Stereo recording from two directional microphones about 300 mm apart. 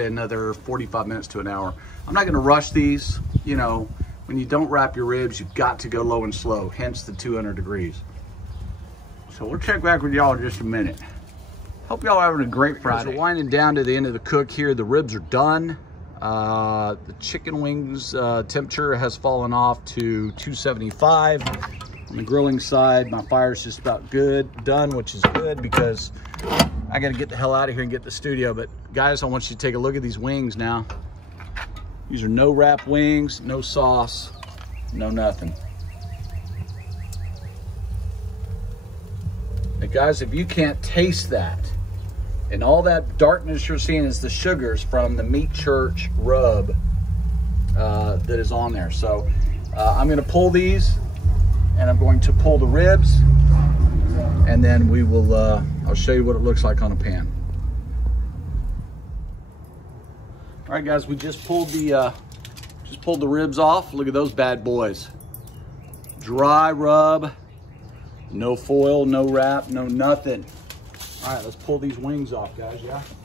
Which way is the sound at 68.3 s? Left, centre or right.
Centre.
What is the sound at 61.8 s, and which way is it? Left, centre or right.
Speech, centre.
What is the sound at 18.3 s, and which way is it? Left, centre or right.
Speech, centre.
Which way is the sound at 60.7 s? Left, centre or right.
Centre.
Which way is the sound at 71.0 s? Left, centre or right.
Centre.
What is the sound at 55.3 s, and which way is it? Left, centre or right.
Speech, centre.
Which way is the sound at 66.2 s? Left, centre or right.
Centre.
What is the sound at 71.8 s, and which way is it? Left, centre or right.
Speech, centre.